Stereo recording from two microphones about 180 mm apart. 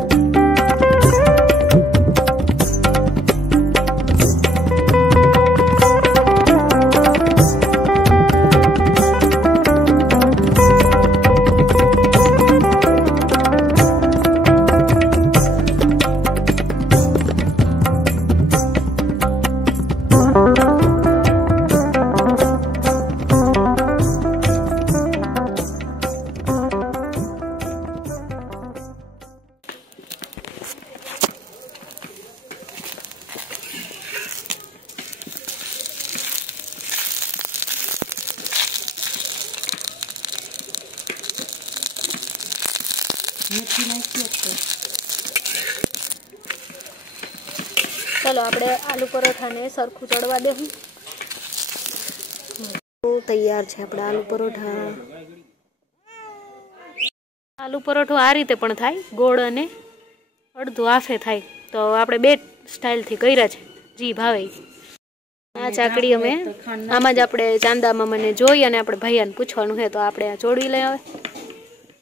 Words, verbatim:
चलो આપણે આલુ પરોઠાને સરખું ચડવા દેવું। તૈયાર છે આપણા આલુ પરોઠા। આલુ પરોઠો આ રીતે પણ થાય, ગોળ અને અડધું આફે થાય। તો આપણે બે સ્ટાઇલથી કર્યા છે, જી ભાવે। આ ચાકડી અમે આમાં જ આપણે ચાંદા મામાને જોઈ અને આપણે ભૈયાને પૂછવાનું છે, તો આપણે આ જોડી લઈ આવે।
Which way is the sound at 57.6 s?
5° left (ahead or behind).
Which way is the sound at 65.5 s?
5° left (ahead or behind).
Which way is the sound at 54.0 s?
45° left (ahead or behind).